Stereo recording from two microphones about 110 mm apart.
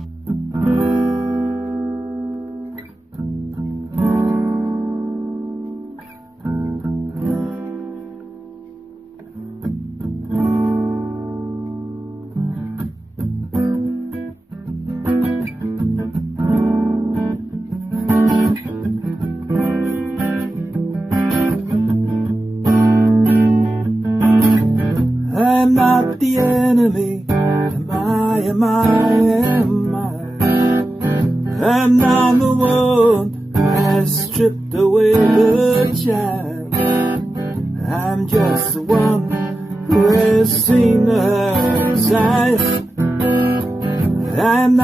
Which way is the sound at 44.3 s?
Centre (ahead or behind).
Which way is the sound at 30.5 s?
15° right (ahead or behind).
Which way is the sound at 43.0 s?
15° right (ahead or behind).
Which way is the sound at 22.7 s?
25° right (ahead or behind).